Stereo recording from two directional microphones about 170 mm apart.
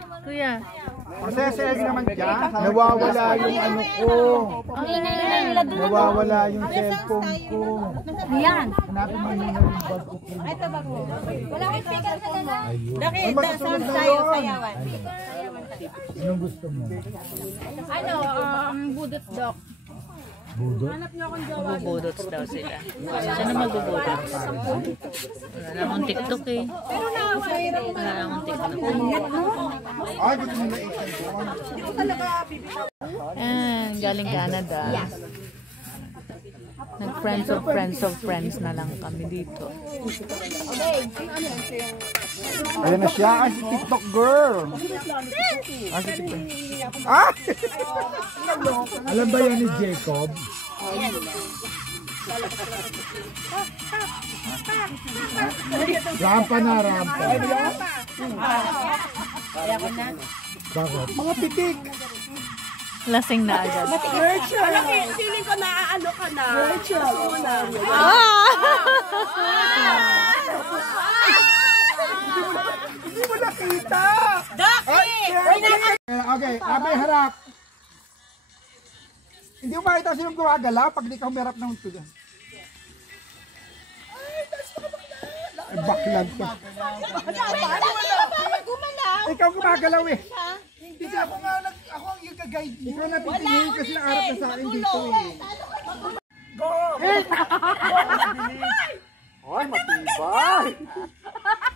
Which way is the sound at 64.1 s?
15° right (ahead or behind).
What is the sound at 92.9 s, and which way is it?
Speech, 55° left (ahead or behind).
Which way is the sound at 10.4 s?
15° right (ahead or behind).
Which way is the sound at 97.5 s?
10° left (ahead or behind).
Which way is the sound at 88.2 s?
15° left (ahead or behind).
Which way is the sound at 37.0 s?
15° left (ahead or behind).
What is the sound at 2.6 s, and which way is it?
Speech, 20° right (ahead or behind).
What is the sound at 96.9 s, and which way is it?
Speech, 10° right (ahead or behind).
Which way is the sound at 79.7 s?
20° left (ahead or behind).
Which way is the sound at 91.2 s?
Centre (ahead or behind).